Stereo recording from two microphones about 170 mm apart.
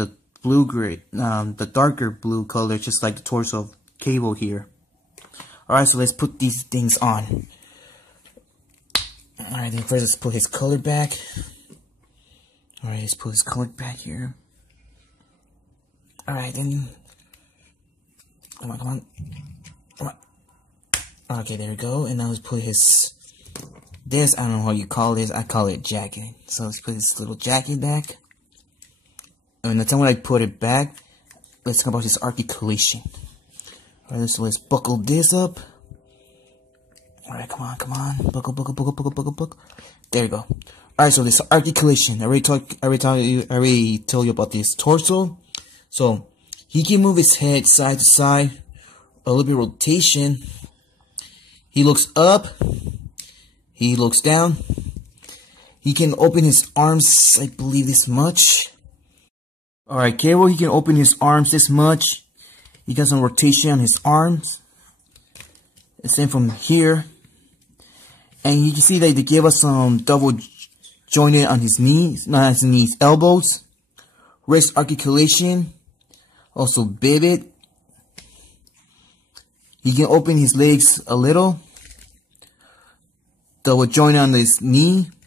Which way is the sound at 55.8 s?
20° left (ahead or behind).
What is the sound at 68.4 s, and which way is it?
Speech, 15° left (ahead or behind).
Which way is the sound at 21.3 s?
25° left (ahead or behind).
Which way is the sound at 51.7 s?
30° left (ahead or behind).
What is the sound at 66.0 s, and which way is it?
Speech, 15° left (ahead or behind).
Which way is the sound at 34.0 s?
20° left (ahead or behind).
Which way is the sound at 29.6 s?
15° left (ahead or behind).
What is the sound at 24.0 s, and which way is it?
Speech, 25° left (ahead or behind).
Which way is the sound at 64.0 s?
15° left (ahead or behind).